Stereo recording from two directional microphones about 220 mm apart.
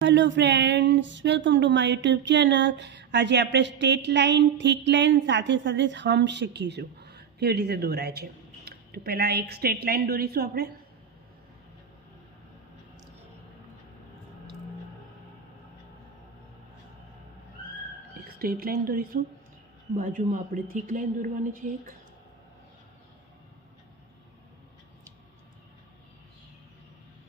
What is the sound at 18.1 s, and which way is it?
Speech, 40° right (ahead or behind).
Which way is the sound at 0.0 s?
55° right (ahead or behind).